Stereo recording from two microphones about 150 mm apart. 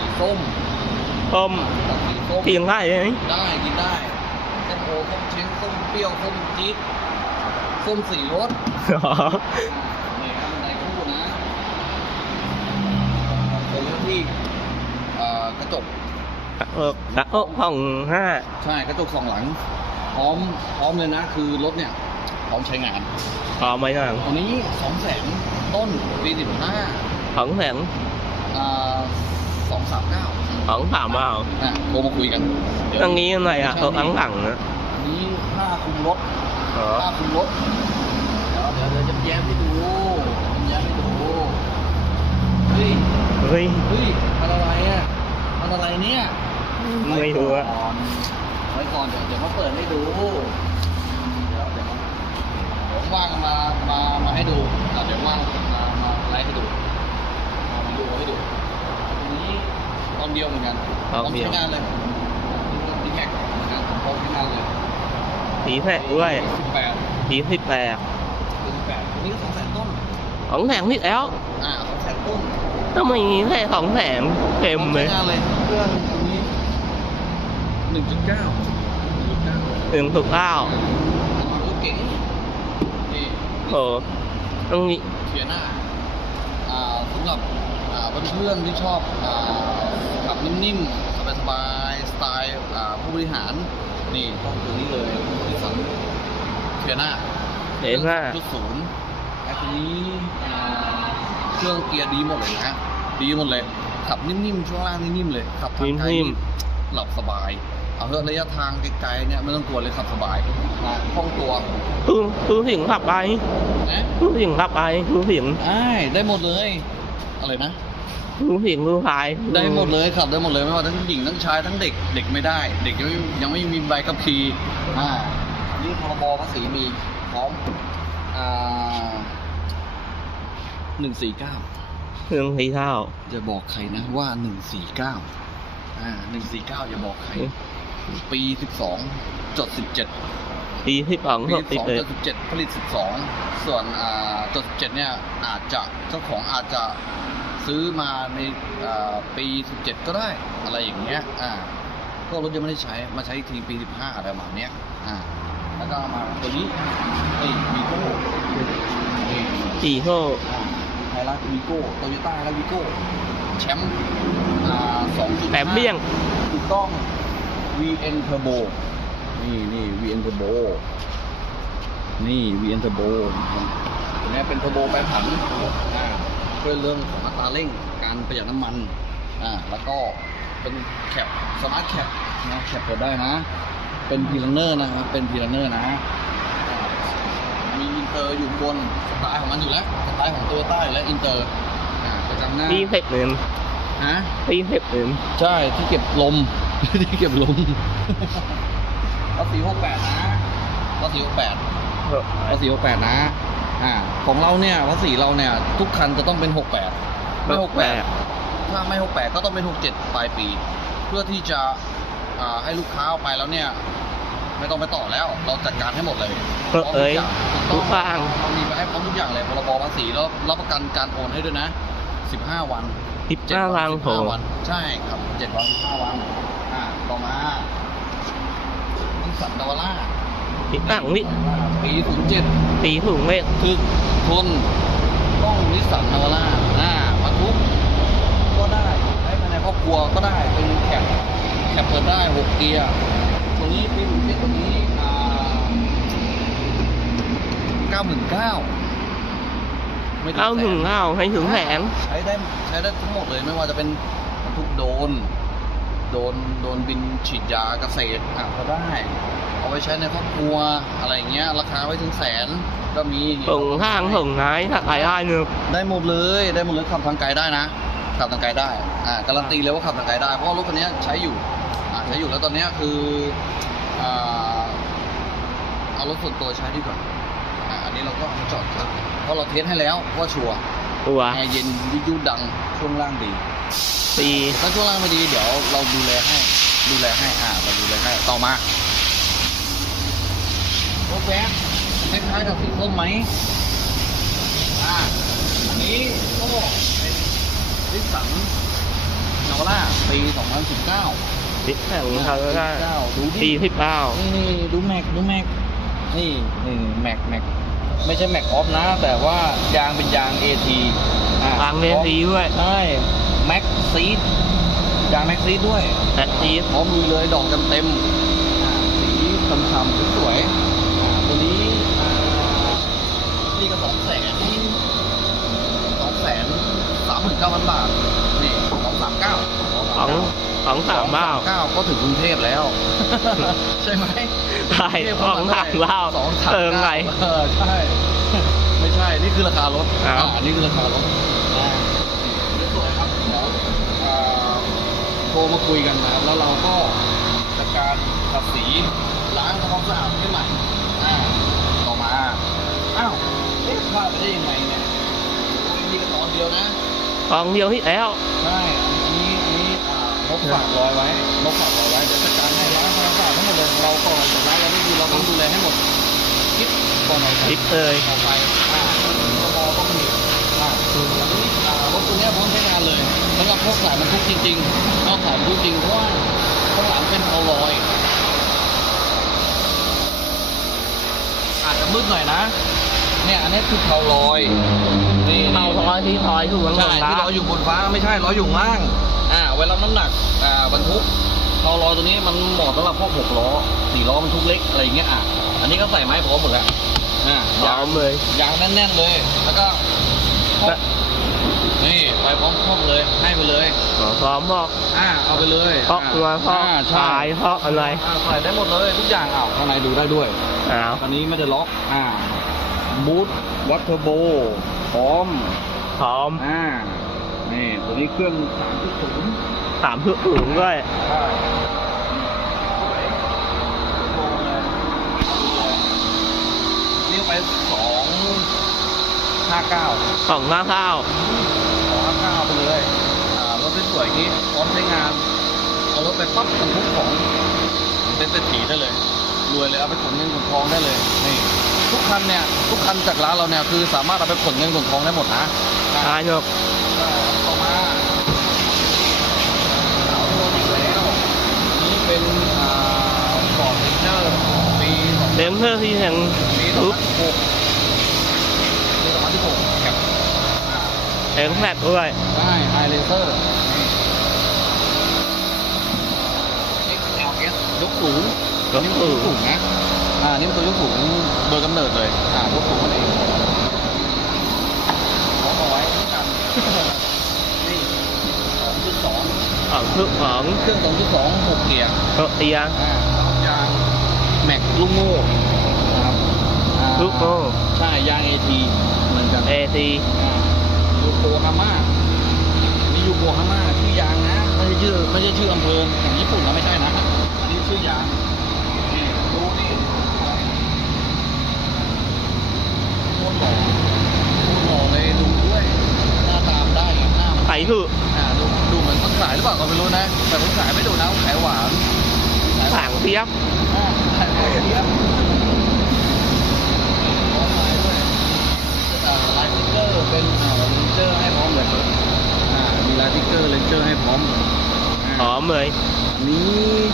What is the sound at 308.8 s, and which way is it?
Speech, 15° right (ahead or behind).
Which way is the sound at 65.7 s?
5° right (ahead or behind).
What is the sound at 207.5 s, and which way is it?
Speech, 10° right (ahead or behind).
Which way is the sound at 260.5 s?
10° right (ahead or behind).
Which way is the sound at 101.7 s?
10° right (ahead or behind).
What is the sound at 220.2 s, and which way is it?
Speech, 5° right (ahead or behind).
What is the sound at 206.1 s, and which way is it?
Speech, 65° right (ahead or behind).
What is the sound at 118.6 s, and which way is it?
Speech, 5° right (ahead or behind).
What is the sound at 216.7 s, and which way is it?
Speech, centre (ahead or behind).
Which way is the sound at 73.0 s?
5° right (ahead or behind).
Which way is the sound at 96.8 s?
15° right (ahead or behind).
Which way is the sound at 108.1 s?
15° right (ahead or behind).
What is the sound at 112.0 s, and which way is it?
Speech, centre (ahead or behind).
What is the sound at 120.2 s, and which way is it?
Speech, 35° right (ahead or behind).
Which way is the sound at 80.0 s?
5° right (ahead or behind).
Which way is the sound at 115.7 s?
60° right (ahead or behind).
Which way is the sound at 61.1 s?
Centre (ahead or behind).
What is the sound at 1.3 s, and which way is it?
A man's voice, 5° right (ahead or behind).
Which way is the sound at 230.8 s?
Centre (ahead or behind).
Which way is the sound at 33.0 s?
Centre (ahead or behind).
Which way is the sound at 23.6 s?
Centre (ahead or behind).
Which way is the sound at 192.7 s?
5° right (ahead or behind).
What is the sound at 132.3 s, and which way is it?
Speech, 5° right (ahead or behind).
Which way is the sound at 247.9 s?
5° right (ahead or behind).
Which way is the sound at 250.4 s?
Centre (ahead or behind).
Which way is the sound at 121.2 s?
Centre (ahead or behind).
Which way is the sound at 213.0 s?
Centre (ahead or behind).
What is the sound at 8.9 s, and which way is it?
A man's voice, 5° right (ahead or behind).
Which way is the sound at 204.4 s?
90° right.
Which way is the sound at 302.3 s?
5° right (ahead or behind).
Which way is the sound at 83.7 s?
5° right (ahead or behind).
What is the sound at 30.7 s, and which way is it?
Speech, centre (ahead or behind).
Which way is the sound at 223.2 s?
5° right (ahead or behind).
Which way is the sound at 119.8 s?
55° right (ahead or behind).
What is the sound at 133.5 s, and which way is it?
Speech, 45° right (ahead or behind).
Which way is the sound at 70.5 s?
Centre (ahead or behind).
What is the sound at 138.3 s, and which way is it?
Speech, 10° right (ahead or behind).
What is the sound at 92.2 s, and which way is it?
Speech, 5° right (ahead or behind).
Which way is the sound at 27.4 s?
Centre (ahead or behind).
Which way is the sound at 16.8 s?
5° right (ahead or behind).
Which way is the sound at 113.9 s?
10° right (ahead or behind).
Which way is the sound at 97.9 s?
Centre (ahead or behind).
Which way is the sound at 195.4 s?
40° right (ahead or behind).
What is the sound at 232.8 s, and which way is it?
Speech, centre (ahead or behind).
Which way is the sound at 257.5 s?
15° right (ahead or behind).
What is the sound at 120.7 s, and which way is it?
Speech, 15° right (ahead or behind).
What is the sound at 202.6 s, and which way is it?
Speech, 90° right.